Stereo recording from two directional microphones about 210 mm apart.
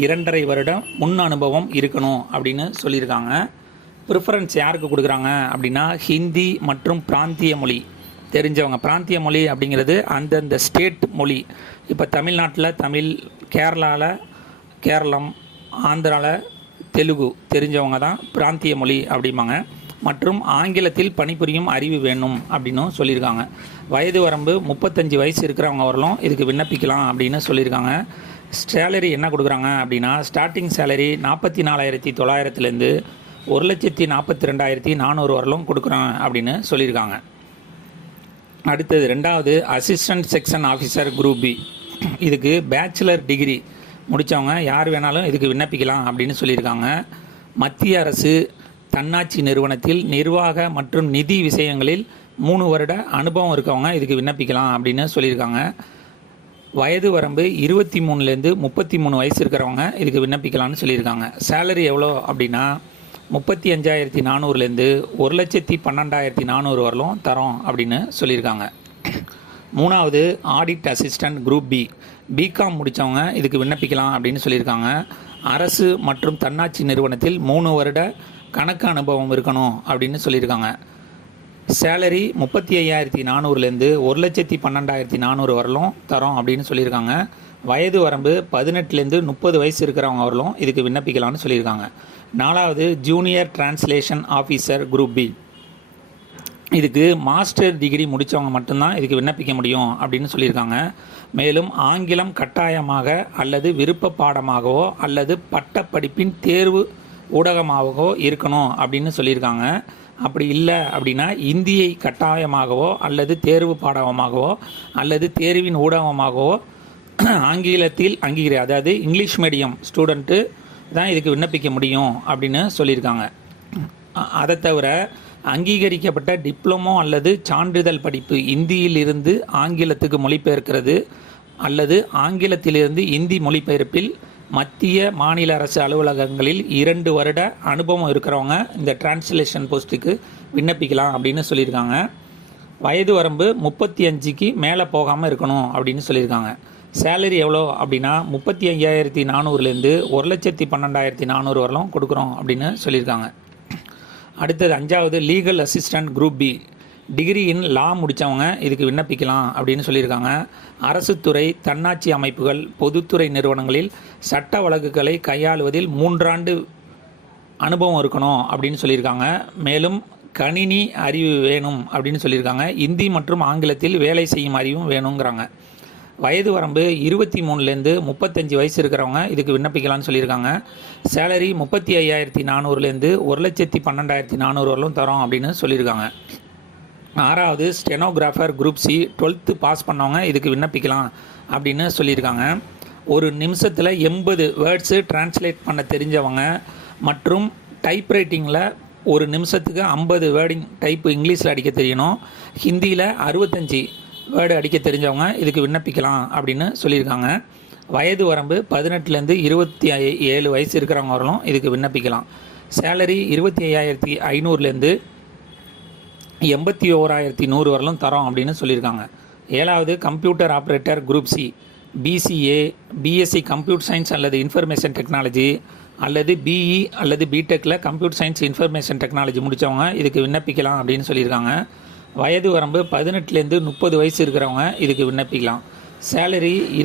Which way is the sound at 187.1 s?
45° right (ahead or behind).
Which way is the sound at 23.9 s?
40° right (ahead or behind).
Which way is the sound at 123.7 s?
30° right (ahead or behind).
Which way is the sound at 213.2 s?
40° right (ahead or behind).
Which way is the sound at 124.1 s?
40° right (ahead or behind).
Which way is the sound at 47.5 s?
45° right (ahead or behind).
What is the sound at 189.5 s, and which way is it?
Speech, 40° right (ahead or behind).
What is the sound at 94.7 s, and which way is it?
Speech, 40° right (ahead or behind).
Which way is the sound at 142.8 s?
35° right (ahead or behind).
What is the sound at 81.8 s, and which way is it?
Speech, 45° right (ahead or behind).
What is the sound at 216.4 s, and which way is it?
Speech, 45° right (ahead or behind).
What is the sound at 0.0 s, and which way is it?
A man's voice, 40° right (ahead or behind).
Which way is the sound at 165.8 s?
40° right (ahead or behind).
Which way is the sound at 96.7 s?
45° right (ahead or behind).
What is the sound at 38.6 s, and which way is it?
Speech, 40° right (ahead or behind).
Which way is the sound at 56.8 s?
45° right (ahead or behind).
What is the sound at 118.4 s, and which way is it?
Speech, 40° right (ahead or behind).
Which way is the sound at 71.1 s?
40° right (ahead or behind).